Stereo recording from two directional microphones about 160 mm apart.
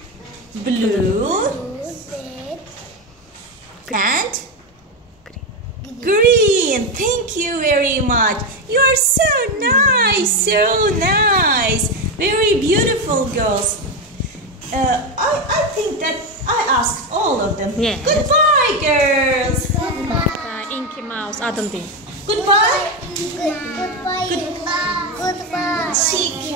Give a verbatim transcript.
blue, and green. Thank you very much. You are so nice, so nice. Very beautiful girls. Uh, I, I think that I asked all of them. Yes. Goodbye, girls. Goodbye. Inky Mouse. Adım değil. Goodbye. Goodbye. Goodbye. Goodbye. Goodbye.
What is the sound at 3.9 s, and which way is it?
A woman's voice, 60° right (ahead or behind).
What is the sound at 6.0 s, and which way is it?
A woman's voice, 60° right (ahead or behind).